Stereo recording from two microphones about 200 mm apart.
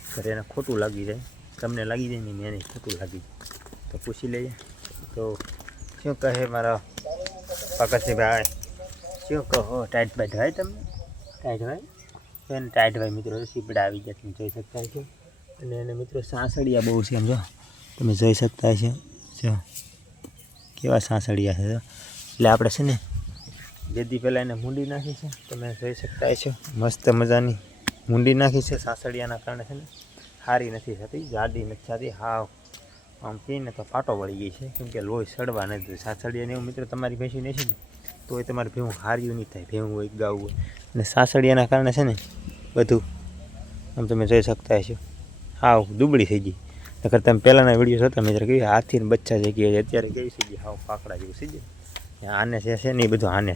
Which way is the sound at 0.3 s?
Centre (ahead or behind).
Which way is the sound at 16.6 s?
50° left (ahead or behind).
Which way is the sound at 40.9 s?
10° right (ahead or behind).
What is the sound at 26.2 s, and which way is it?
Speech, 30° left (ahead or behind).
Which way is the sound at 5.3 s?
15° left (ahead or behind).